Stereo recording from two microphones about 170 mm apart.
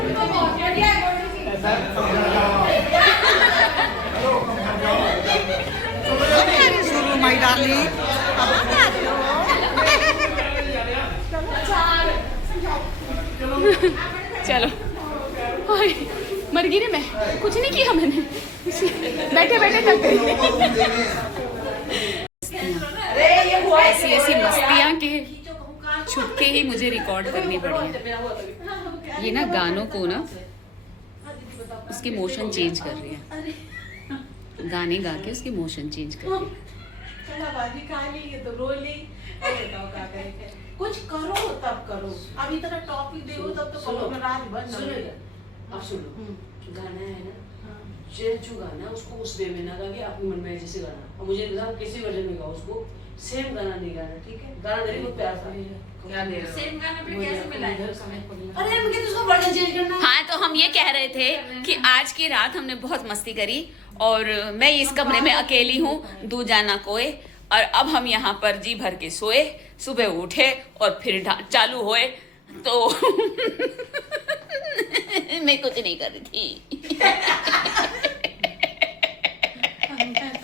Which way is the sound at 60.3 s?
Centre (ahead or behind).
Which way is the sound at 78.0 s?
5° right (ahead or behind).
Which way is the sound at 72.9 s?
5° right (ahead or behind).